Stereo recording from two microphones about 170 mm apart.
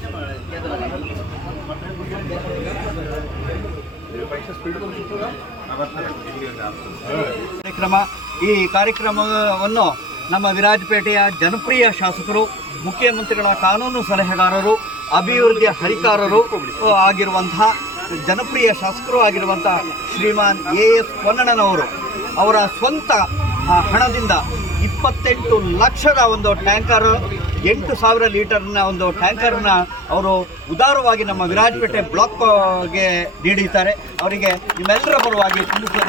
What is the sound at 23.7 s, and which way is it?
A man's voice, 15° left (ahead or behind).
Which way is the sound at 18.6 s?
20° left (ahead or behind).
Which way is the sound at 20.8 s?
20° left (ahead or behind).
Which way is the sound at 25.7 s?
20° left (ahead or behind).